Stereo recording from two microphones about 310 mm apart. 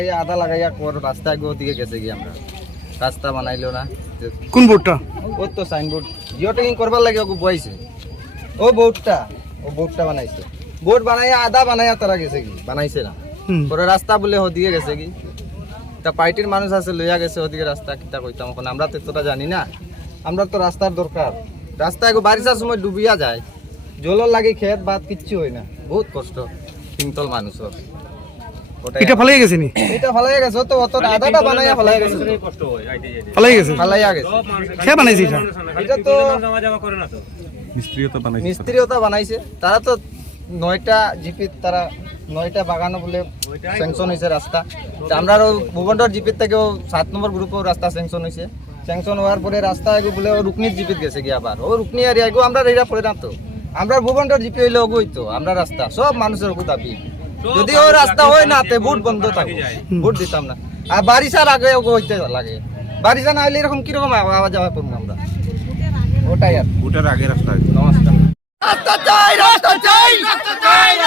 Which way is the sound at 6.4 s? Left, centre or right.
Centre.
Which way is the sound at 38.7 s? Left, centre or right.
Centre.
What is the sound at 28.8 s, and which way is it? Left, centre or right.
A man's voice, centre.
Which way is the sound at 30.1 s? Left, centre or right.
Centre.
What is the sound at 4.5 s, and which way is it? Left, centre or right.
Speech, centre.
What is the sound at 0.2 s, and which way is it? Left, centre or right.
Speech, centre.